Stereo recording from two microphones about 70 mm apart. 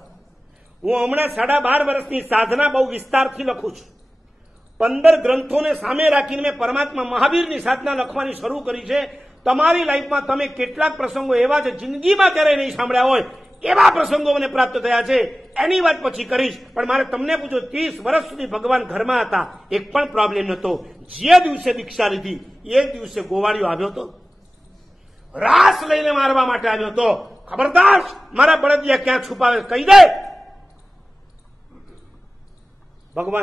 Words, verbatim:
હું હમણાં સાડા બાર વર્ષની સાધના બહુ વિસ્તારથી લખું છું. પંદર ગ્રંથોને સામે રાખીને મેં પરમાત્મા મહાવીરની સાધના લખવાની શરૂ કરી છે. તમારી લાઈફમાં તમે કેટલાક પ્રસંગો એવા છે જિંદગીમાં ક્યારેય નહીં સાંભળ્યા હોય એવા પ્રસંગો મને પ્રાપ્ત થયા છે. એની વાત પછી કરીશ, પણ મારે તમને પૂછો, ત્રીસ વર્ષ સુધી ભગવાન ઘરમાં હતા, એક પણ પ્રોબ્લેમ નહોતો. જે દિવસે દીક્ષા લીધી એ દિવસે ગોવાળિયો આવ્યો હતો, રાસ લઈને મારવા માટે આવ્યો હતો. ખબરદાર, મારા બળદિયા ક્યાં છુપાવે કહી દે. ભગવાન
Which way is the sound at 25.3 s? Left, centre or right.
Centre.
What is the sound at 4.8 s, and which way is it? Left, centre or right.
A man's voice, centre.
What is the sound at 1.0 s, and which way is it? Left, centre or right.
A man's voice, right.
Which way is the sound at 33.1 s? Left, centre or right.
Centre.